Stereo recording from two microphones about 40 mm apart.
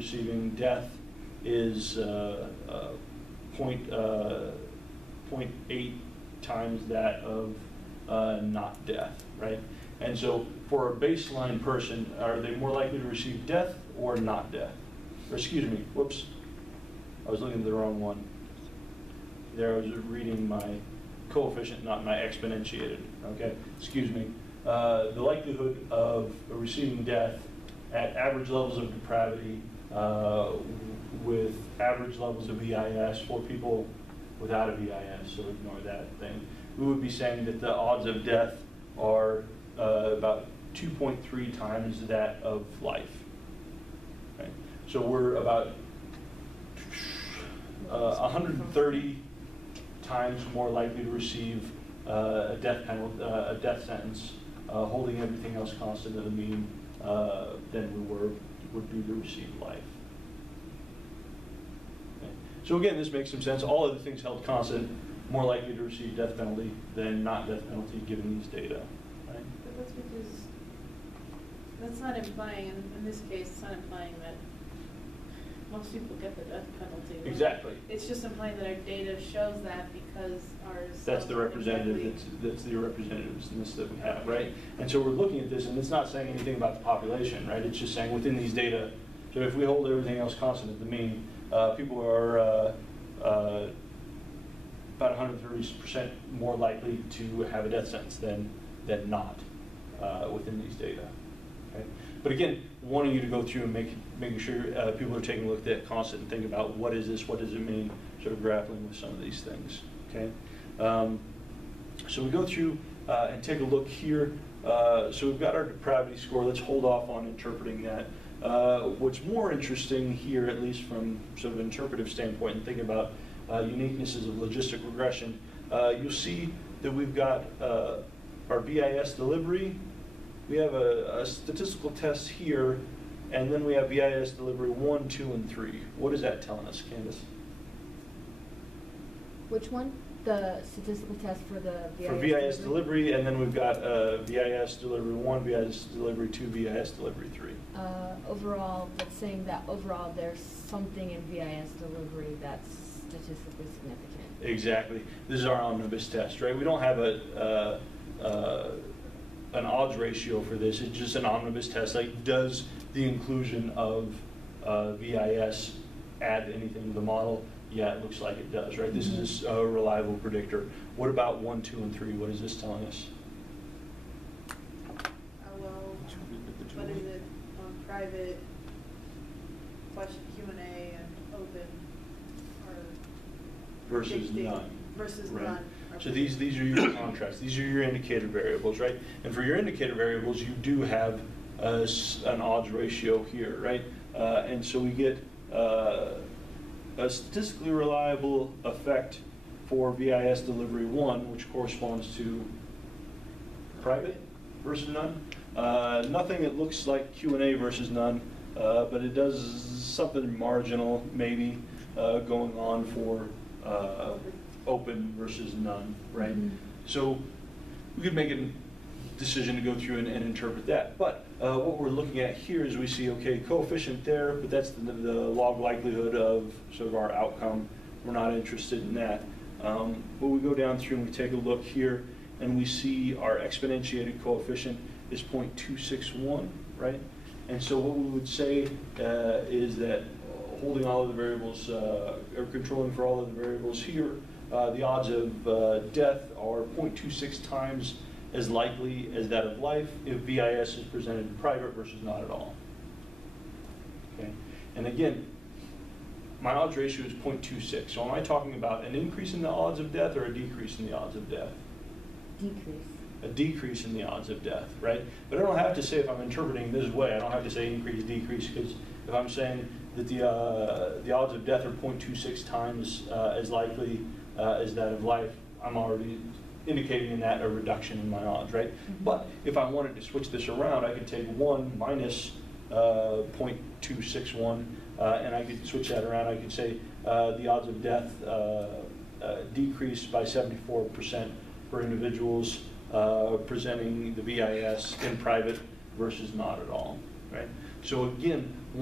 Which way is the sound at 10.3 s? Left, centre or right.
Centre.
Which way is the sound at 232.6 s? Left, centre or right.
Centre.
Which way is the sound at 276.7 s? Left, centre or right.
Centre.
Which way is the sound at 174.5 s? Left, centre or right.
Centre.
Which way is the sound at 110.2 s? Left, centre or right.
Centre.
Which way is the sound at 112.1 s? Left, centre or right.
Right.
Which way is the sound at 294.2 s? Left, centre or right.
Centre.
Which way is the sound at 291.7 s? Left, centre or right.
Centre.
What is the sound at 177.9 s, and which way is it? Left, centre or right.
Speech, centre.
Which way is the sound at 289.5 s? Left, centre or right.
Right.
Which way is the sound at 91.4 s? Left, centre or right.
Centre.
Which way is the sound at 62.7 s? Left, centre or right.
Centre.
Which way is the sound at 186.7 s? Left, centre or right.
Centre.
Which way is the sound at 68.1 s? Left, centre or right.
Centre.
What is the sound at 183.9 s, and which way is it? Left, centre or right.
A man's voice, centre.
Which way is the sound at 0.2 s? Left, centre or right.
Centre.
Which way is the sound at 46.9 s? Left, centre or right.
Centre.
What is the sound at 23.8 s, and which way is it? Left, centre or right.
Speech, centre.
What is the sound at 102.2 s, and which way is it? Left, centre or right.
A man's voice, centre.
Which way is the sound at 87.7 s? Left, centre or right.
Right.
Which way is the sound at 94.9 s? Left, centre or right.
Centre.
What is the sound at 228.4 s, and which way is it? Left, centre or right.
Speech, centre.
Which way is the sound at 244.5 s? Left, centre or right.
Centre.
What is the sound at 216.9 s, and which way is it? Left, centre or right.
A man's voice, right.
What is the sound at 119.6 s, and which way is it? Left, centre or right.
A man's voice, centre.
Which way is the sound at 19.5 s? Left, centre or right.
Centre.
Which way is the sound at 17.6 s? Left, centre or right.
Centre.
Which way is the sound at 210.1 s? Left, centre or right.
Centre.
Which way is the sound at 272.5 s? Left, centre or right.
Centre.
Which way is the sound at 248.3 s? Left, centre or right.
Centre.